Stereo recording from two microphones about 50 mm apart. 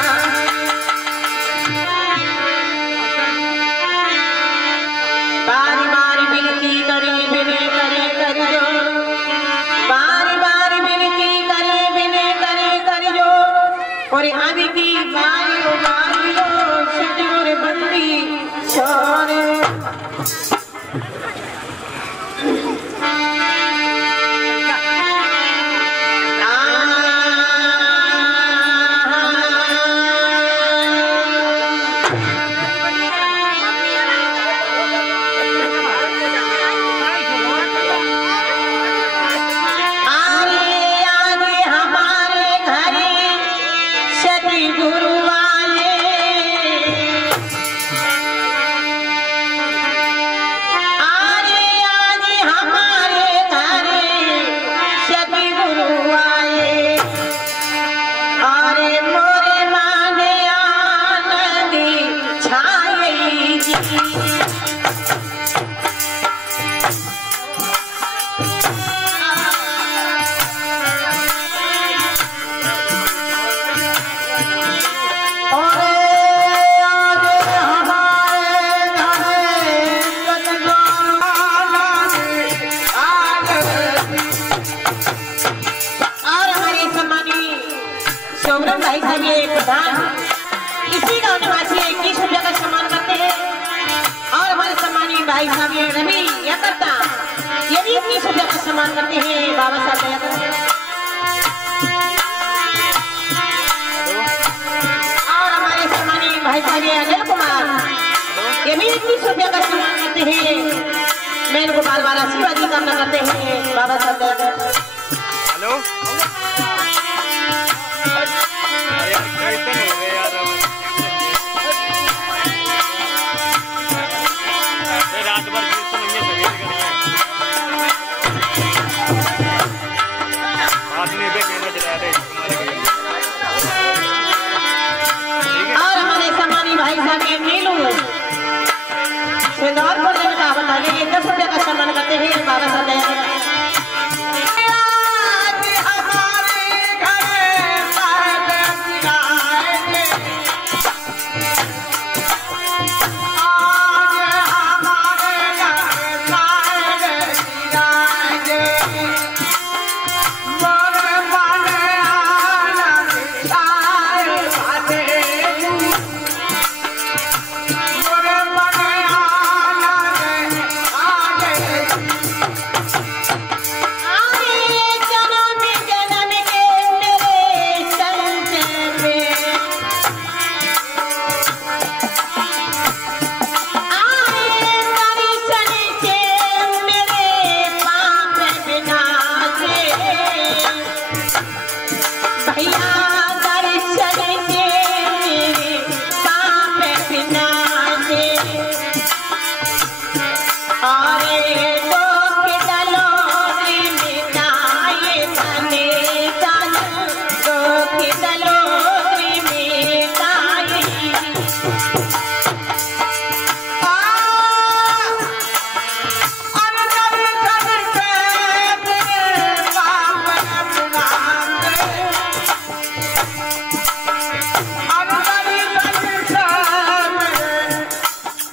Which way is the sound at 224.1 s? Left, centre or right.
Centre.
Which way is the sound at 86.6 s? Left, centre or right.
Centre.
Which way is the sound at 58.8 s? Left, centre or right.
Centre.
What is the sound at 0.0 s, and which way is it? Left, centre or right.
Music, centre.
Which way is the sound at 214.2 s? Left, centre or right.
Right.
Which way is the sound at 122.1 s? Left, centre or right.
Centre.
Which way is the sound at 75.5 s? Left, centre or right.
Centre.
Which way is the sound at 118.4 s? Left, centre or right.
Centre.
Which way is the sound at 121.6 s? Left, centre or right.
Centre.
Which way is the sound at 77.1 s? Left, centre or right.
Centre.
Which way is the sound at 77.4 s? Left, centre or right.
Centre.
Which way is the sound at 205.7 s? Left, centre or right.
Centre.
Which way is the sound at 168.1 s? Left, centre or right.
Centre.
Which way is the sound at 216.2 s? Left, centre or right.
Centre.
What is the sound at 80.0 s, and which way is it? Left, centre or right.
Music, centre.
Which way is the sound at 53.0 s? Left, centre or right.
Centre.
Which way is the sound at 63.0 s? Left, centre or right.
Right.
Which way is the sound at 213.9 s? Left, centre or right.
Centre.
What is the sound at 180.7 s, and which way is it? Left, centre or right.
Music, centre.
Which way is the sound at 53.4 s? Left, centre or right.
Centre.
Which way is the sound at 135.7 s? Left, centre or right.
Centre.